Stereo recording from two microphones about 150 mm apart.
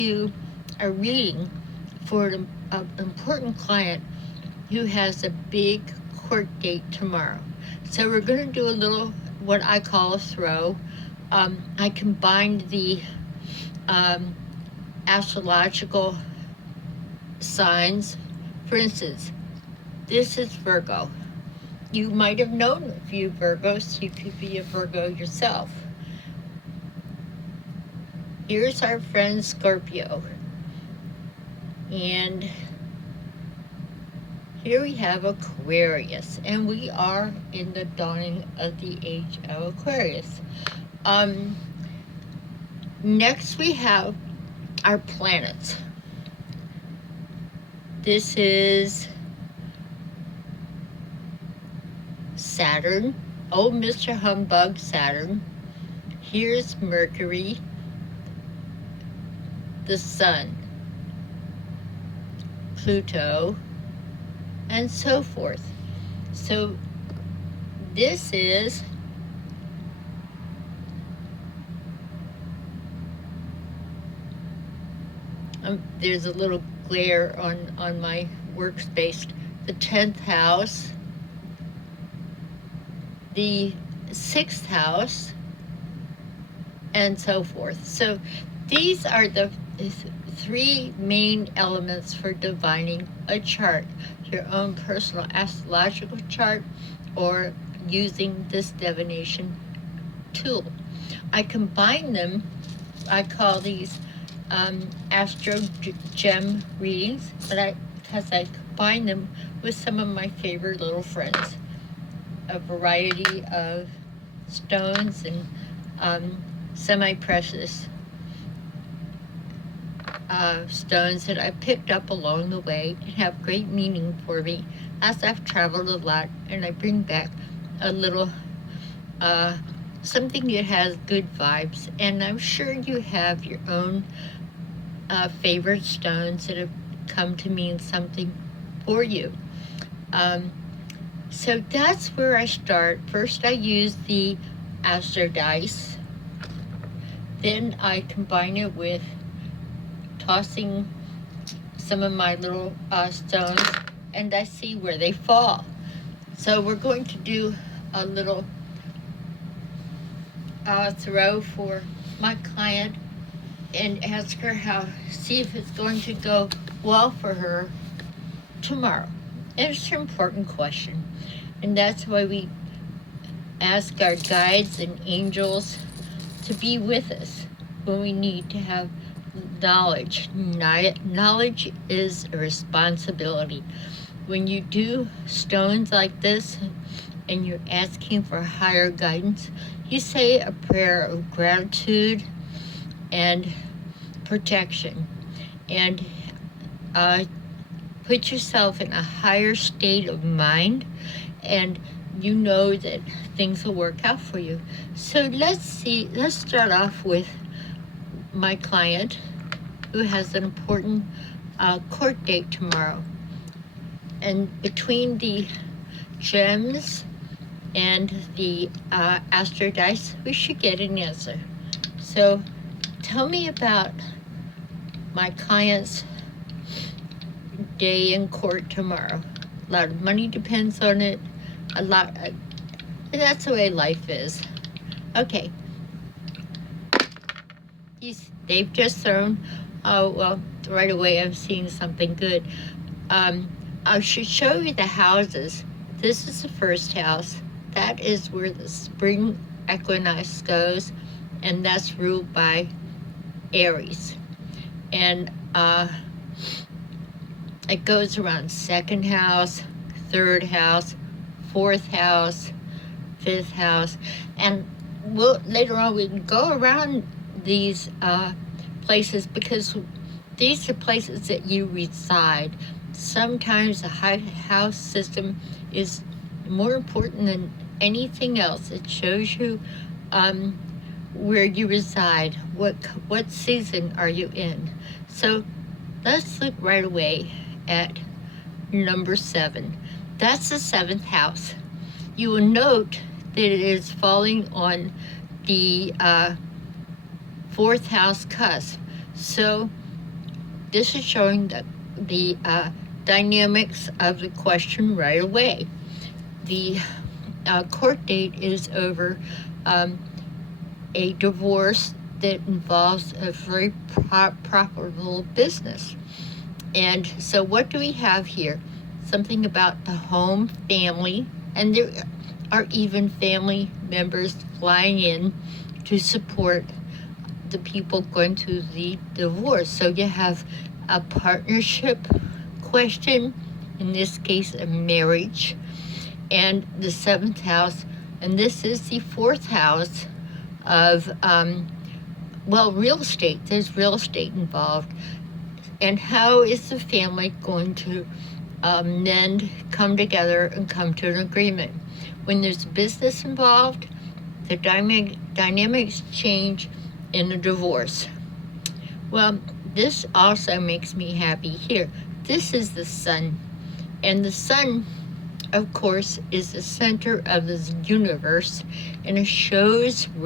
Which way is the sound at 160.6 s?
60° left (ahead or behind).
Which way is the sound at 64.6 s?
45° left (ahead or behind).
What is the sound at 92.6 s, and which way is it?
A woman's voice, 50° left (ahead or behind).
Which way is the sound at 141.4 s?
50° left (ahead or behind).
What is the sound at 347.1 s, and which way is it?
A woman's voice, 45° left (ahead or behind).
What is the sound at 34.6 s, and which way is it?
Speech, 45° left (ahead or behind).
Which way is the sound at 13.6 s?
50° left (ahead or behind).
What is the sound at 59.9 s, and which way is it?
Speech, 50° left (ahead or behind).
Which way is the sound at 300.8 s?
40° left (ahead or behind).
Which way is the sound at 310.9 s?
45° left (ahead or behind).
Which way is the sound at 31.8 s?
45° left (ahead or behind).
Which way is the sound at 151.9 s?
40° left (ahead or behind).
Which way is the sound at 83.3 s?
50° left (ahead or behind).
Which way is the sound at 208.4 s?
45° left (ahead or behind).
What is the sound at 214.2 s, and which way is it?
A woman's voice, 40° left (ahead or behind).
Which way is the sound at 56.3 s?
45° left (ahead or behind).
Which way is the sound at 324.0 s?
50° left (ahead or behind).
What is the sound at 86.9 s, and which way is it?
Speech, 50° left (ahead or behind).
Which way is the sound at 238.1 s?
45° left (ahead or behind).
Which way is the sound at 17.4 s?
50° left (ahead or behind).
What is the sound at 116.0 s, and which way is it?
Speech, 50° left (ahead or behind).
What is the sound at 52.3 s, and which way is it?
A woman's voice, 45° left (ahead or behind).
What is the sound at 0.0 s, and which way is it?
Speech, 45° left (ahead or behind).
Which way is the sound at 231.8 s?
45° left (ahead or behind).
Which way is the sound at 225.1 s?
45° left (ahead or behind).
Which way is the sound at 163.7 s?
60° left (ahead or behind).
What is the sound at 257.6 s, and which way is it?
A woman's voice, 45° left (ahead or behind).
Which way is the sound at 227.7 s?
45° left (ahead or behind).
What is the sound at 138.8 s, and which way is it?
Speech, 55° left (ahead or behind).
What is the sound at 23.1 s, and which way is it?
Speech, 45° left (ahead or behind).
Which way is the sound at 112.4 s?
45° left (ahead or behind).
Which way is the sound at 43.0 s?
50° left (ahead or behind).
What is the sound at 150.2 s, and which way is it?
Speech, 40° left (ahead or behind).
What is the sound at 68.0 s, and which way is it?
Speech, 45° left (ahead or behind).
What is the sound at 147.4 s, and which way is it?
Speech, 45° left (ahead or behind).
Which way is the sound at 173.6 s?
45° left (ahead or behind).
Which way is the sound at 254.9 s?
40° left (ahead or behind).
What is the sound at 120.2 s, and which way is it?
Speech, 55° left (ahead or behind).